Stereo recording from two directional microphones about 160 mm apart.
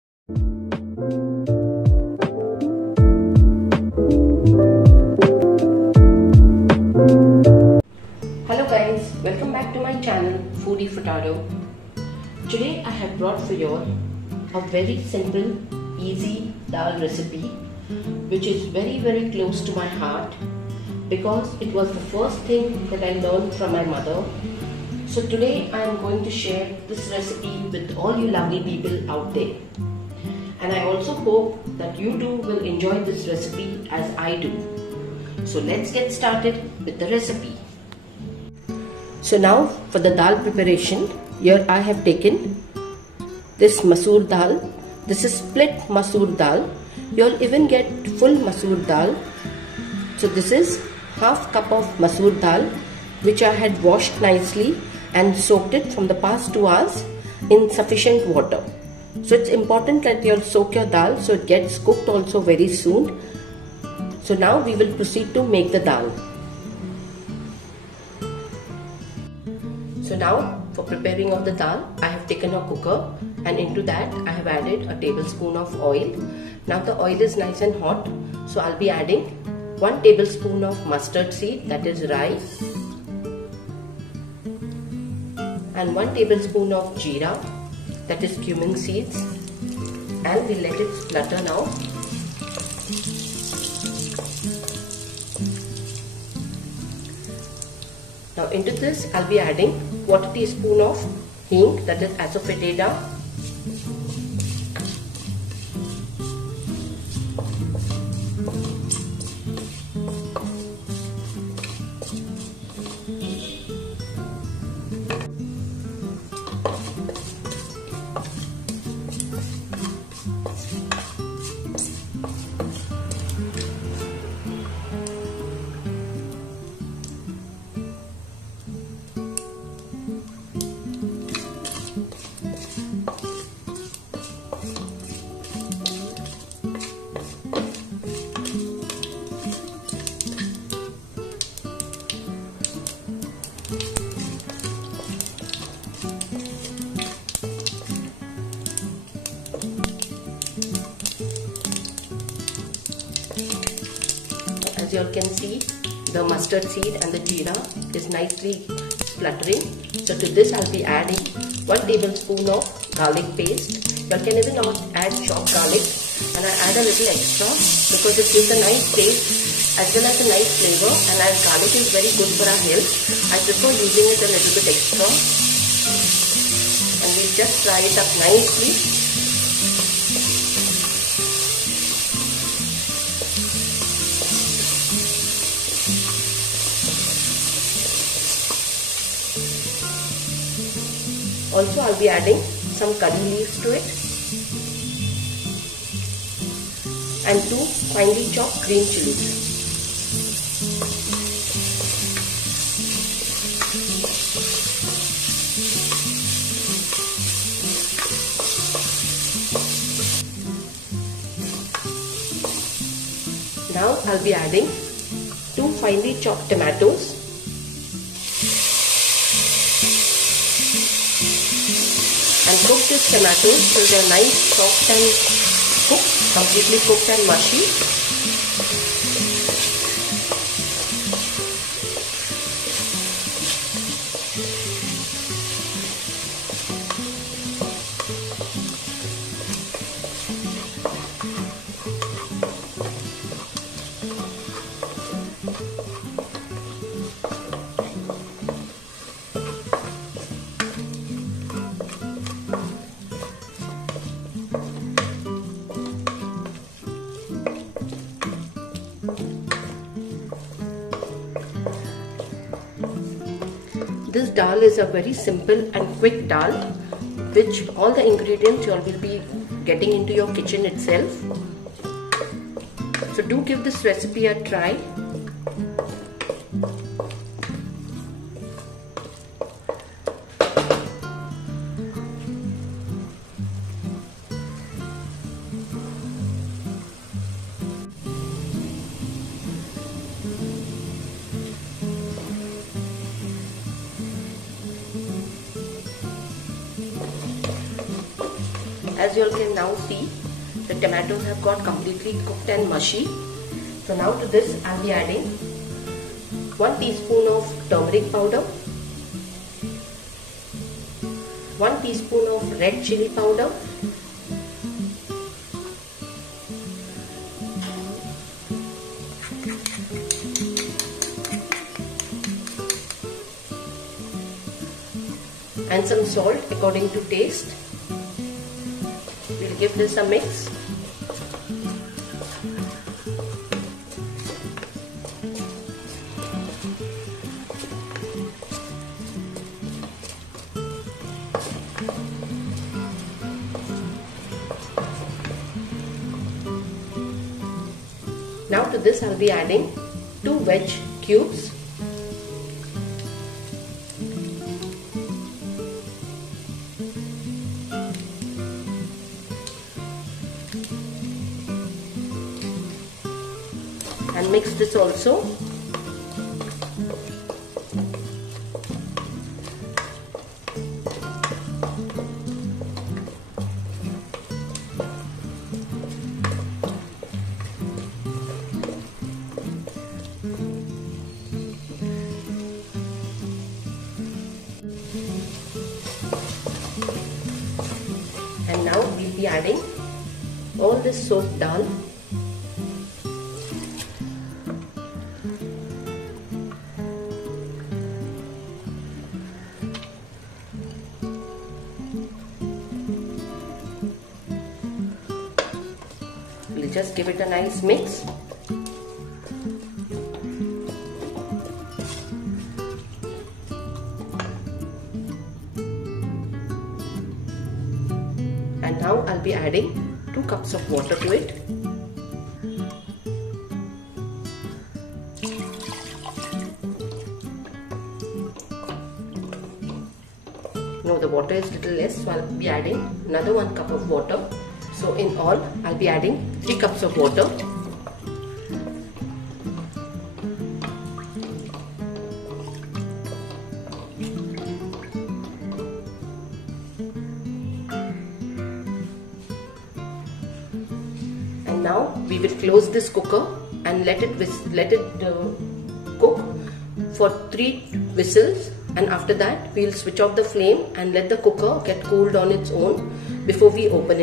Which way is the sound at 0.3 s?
Centre (ahead or behind).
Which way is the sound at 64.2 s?
50° right (ahead or behind).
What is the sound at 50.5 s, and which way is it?
Speech, 45° right (ahead or behind).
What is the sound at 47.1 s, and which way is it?
Speech, 50° right (ahead or behind).